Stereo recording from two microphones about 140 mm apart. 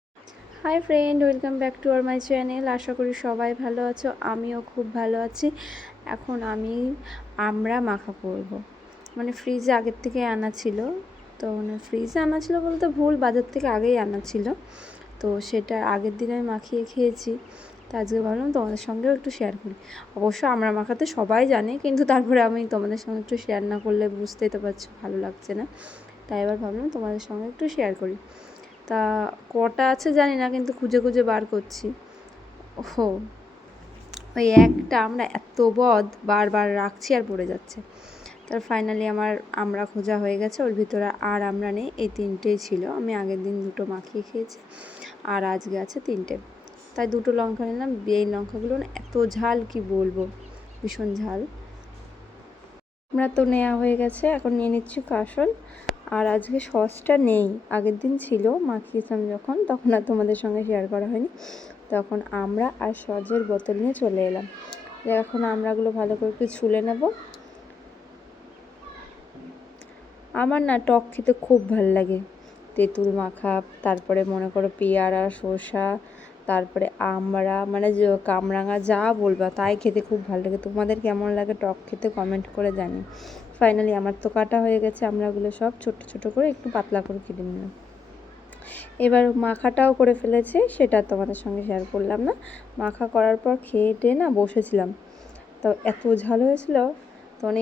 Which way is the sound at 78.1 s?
10° left (ahead or behind).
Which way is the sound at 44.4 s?
10° right (ahead or behind).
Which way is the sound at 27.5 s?
Centre (ahead or behind).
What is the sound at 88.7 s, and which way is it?
A woman's voice, 10° left (ahead or behind).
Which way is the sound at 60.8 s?
5° left (ahead or behind).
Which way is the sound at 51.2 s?
Centre (ahead or behind).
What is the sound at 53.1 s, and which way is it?
Speech, 10° left (ahead or behind).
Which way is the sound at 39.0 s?
5° left (ahead or behind).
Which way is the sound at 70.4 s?
10° left (ahead or behind).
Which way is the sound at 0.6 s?
10° right (ahead or behind).